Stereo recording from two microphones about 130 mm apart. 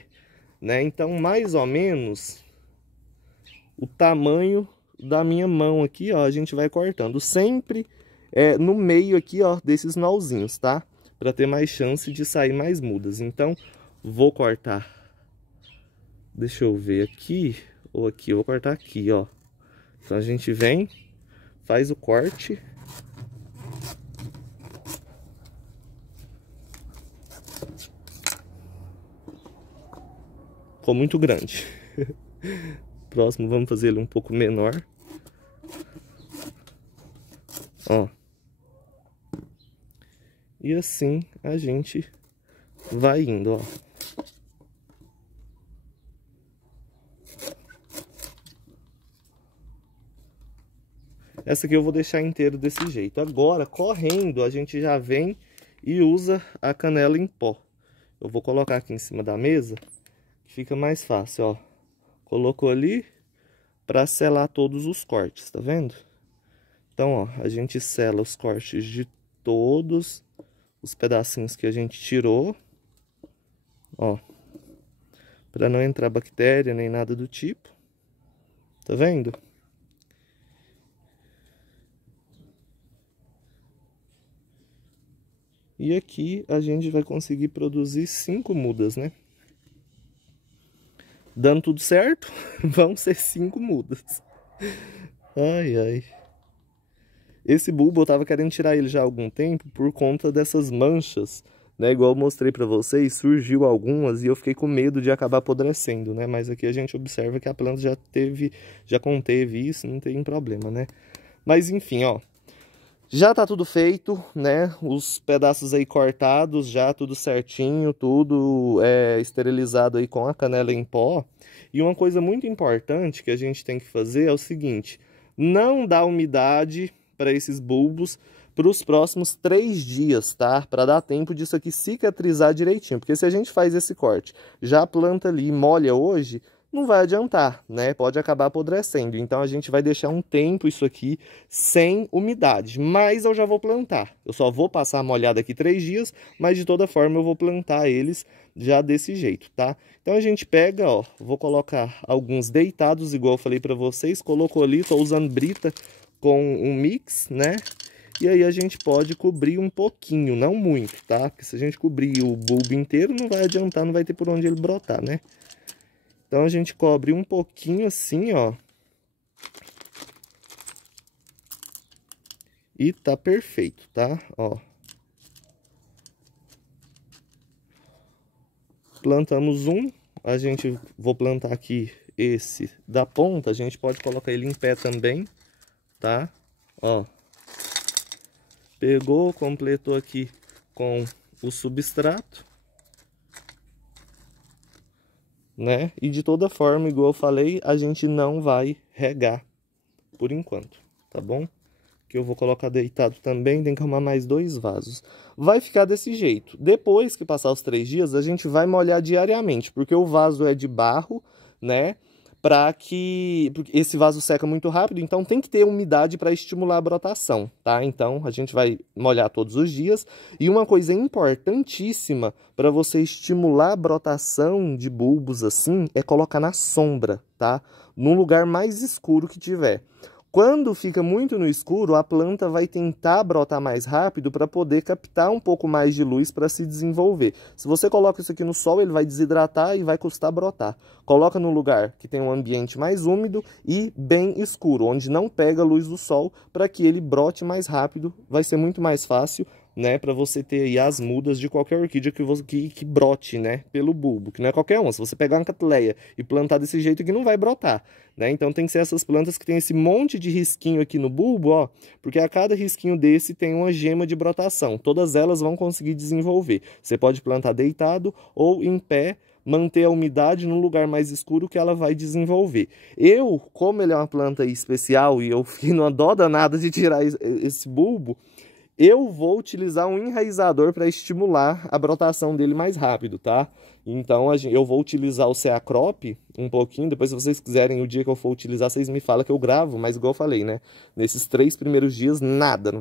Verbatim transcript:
né? Então, mais ou menos o tamanho da minha mão aqui, ó, a gente vai cortando sempre é, no meio aqui, ó, desses nozinhos, tá? Para ter mais chance de sair mais mudas. Então, vou cortar, deixa eu ver aqui ou aqui, eu vou cortar aqui, ó. Então a gente vem, faz o corte. Ficou muito grande. Próximo vamos fazer ele um pouco menor. Ó. E assim a gente vai indo, ó. Essa aqui eu vou deixar inteiro desse jeito. Agora, correndo, a gente já vem e usa a canela em pó. Eu vou colocar aqui em cima da mesa, que fica mais fácil, ó. Colocou ali para selar todos os cortes, tá vendo? Então, ó, a gente sela os cortes de todos os pedacinhos que a gente tirou, ó, para não entrar bactéria nem nada do tipo, tá vendo? E aqui a gente vai conseguir produzir cinco mudas, né? Dando tudo certo, vão ser cinco mudas. Ai, ai. Esse bulbo eu tava querendo tirar ele já há algum tempo por conta dessas manchas, né? Igual eu mostrei pra vocês, surgiu algumas e eu fiquei com medo de acabar apodrecendo, né? Mas aqui a gente observa que a planta já teve, já conteve isso, não tem problema, né? Mas enfim, ó. Já tá tudo feito, né? Os pedaços aí cortados, já tudo certinho, tudo é, esterilizado aí com a canela em pó. E uma coisa muito importante que a gente tem que fazer é o seguinte: não dá umidade para esses bulbos para os próximos três dias, tá? Para dar tempo disso aqui cicatrizar direitinho. Porque se a gente faz esse corte, já planta ali e molha hoje, não vai adiantar, né? Pode acabar apodrecendo. Então a gente vai deixar um tempo isso aqui sem umidade. Mas eu já vou plantar. Eu só vou passar a molhada aqui três dias, mas de toda forma eu vou plantar eles já desse jeito, tá? Então a gente pega, ó, vou colocar alguns deitados, igual eu falei pra vocês. Colocou ali, tô usando brita com um mix, né? E aí a gente pode cobrir um pouquinho, não muito, tá? Porque se a gente cobrir o bulbo inteiro, não vai adiantar, não vai ter por onde ele brotar, né? Então a gente cobre um pouquinho assim, ó. E tá perfeito, tá? Ó. Plantamos um, a gente vou plantar aqui esse da ponta, a gente pode colocar ele em pé também, tá? Ó. Pegou, completou aqui com o substrato, né? E de toda forma, igual eu falei, a gente não vai regar por enquanto, tá bom? Que eu vou colocar deitado também, tem que arrumar mais dois vasos. Vai ficar desse jeito. Depois que passar os três dias, a gente vai molhar diariamente, porque o vaso é de barro, né? Para que esse vaso seca muito rápido, então tem que ter umidade para estimular a brotação, tá? Então a gente vai molhar todos os dias. E uma coisa importantíssima para você estimular a brotação de bulbos assim é colocar na sombra, tá? Num lugar mais escuro que tiver. Quando fica muito no escuro, a planta vai tentar brotar mais rápido para poder captar um pouco mais de luz para se desenvolver. Se você coloca isso aqui no sol, ele vai desidratar e vai custar brotar. Coloca no lugar que tem um ambiente mais úmido e bem escuro, onde não pega a luz do sol, para que ele brote mais rápido. Vai ser muito mais fácil, né, para você ter aí as mudas de qualquer orquídea que, você, que, que brote, né, pelo bulbo, que não é qualquer uma. Se você pegar uma catleia e plantar desse jeito aqui, não vai brotar, né? Então tem que ser essas plantas que tem esse monte de risquinho aqui no bulbo, ó, porque a cada risquinho desse tem uma gema de brotação. Todas elas vão conseguir desenvolver. Você pode plantar deitado ou em pé, manter a umidade no lugar mais escuro que ela vai desenvolver. Eu, como ele é uma planta especial e eu fiquei numa dó danada de tirar esse bulbo, eu vou utilizar um enraizador para estimular a brotação dele mais rápido, tá? Então eu vou utilizar o Ceacrop um pouquinho. Depois, se vocês quiserem, o dia que eu for utilizar, vocês me falam que eu gravo. Mas igual eu falei, né? Nesses três primeiros dias, nada.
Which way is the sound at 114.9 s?
45° left (ahead or behind).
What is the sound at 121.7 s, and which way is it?
Speech, 90° left.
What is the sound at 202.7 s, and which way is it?
Speech, 90° left.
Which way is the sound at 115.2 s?
70° left (ahead or behind).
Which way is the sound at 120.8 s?
75° left (ahead or behind).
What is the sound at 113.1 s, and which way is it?
Speech, 35° left (ahead or behind).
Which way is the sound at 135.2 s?
35° left (ahead or behind).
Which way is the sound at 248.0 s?
35° left (ahead or behind).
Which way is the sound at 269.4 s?
45° left (ahead or behind).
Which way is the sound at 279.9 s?
20° left (ahead or behind).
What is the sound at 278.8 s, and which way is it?
Speech, 60° left (ahead or behind).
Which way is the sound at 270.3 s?
50° left (ahead or behind).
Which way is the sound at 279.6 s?
35° left (ahead or behind).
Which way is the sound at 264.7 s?
50° left (ahead or behind).